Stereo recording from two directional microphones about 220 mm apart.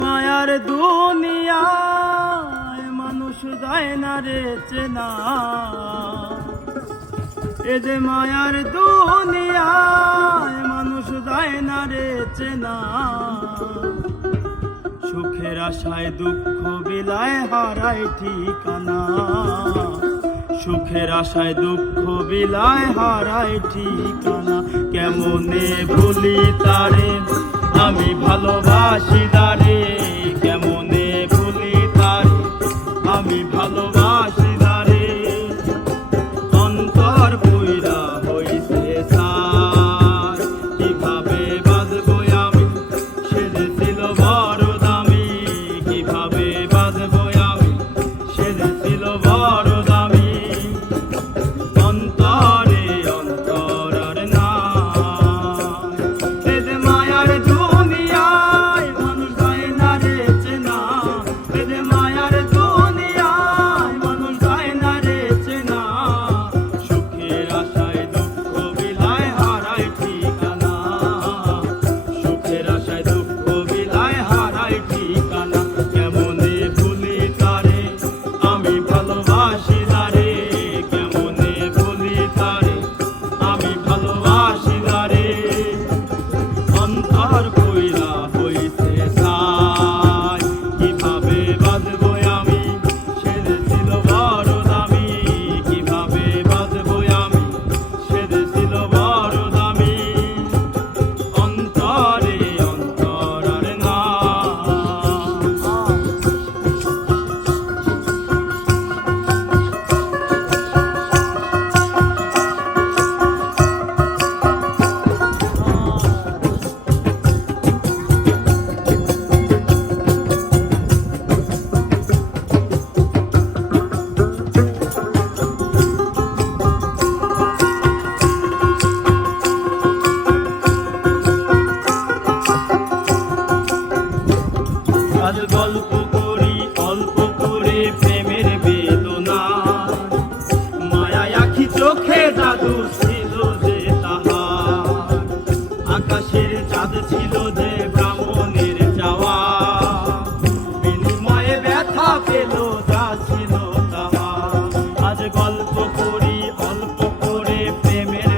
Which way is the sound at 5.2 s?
10° right (ahead or behind).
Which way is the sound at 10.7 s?
5° right (ahead or behind).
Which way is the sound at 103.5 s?
5° right (ahead or behind).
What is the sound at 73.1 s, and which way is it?
Music, 40° right (ahead or behind).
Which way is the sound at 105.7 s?
30° right (ahead or behind).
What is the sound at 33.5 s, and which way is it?
Music, 5° right (ahead or behind).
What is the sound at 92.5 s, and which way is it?
Music, 40° right (ahead or behind).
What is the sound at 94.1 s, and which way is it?
Music, 5° right (ahead or behind).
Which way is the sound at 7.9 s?
5° right (ahead or behind).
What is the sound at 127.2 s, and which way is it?
Music, 5° right (ahead or behind).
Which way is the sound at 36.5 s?
5° right (ahead or behind).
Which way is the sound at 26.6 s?
10° right (ahead or behind).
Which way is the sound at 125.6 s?
30° right (ahead or behind).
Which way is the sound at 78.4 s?
5° right (ahead or behind).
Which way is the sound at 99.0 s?
5° right (ahead or behind).